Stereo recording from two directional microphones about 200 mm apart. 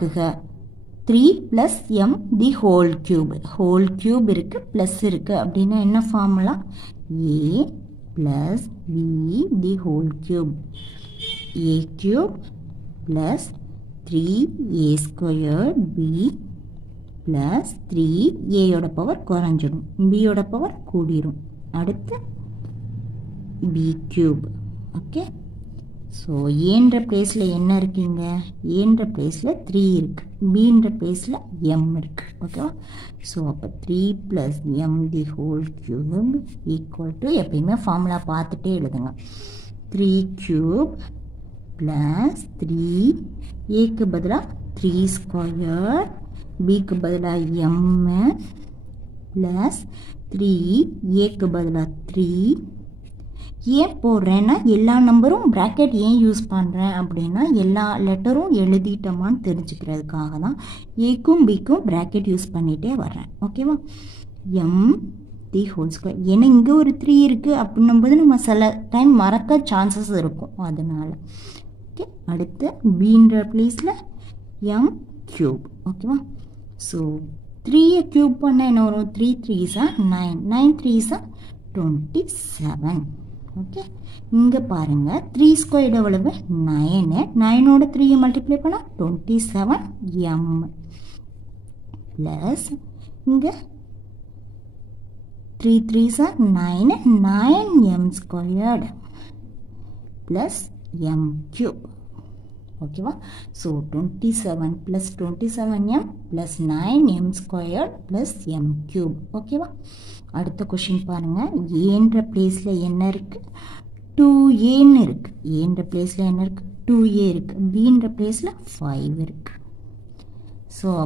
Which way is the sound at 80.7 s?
20° right (ahead or behind).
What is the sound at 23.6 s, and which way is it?
A woman's voice, 25° right (ahead or behind).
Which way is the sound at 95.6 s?
20° right (ahead or behind).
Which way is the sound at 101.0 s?
20° right (ahead or behind).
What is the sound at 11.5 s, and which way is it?
A woman's voice, 20° right (ahead or behind).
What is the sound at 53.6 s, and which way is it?
A woman's voice, 20° right (ahead or behind).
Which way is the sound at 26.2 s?
20° right (ahead or behind).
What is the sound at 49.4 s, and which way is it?
A woman's voice, 20° right (ahead or behind).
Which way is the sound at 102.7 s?
20° right (ahead or behind).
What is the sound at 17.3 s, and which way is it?
A woman's voice, 25° right (ahead or behind).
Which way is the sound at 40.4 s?
15° right (ahead or behind).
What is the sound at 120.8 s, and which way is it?
A woman's voice, 15° right (ahead or behind).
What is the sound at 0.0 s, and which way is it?
A woman's voice, 20° right (ahead or behind).